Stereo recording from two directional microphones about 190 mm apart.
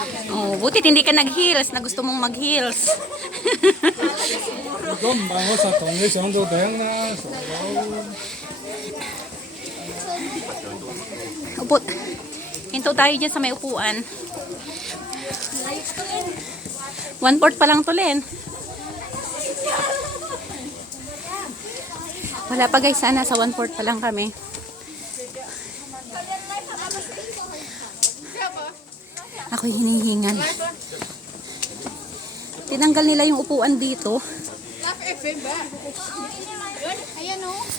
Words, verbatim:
Oh, buti hindi ka nag-heels na gusto mong mag-heels. Upo. Hinto tayo dyan sa may upuan. One fourth pa lang to, Len. Wala pa guys, sana sa one fourth pa lang kami. Ako'y hinihingal. Tinanggal nila yung upuan dito. Ayan o.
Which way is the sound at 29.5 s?
15° right (ahead or behind).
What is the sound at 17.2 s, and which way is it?
Speech, 5° right (ahead or behind).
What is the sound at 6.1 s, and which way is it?
Speech, 40° right (ahead or behind).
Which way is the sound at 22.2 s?
15° right (ahead or behind).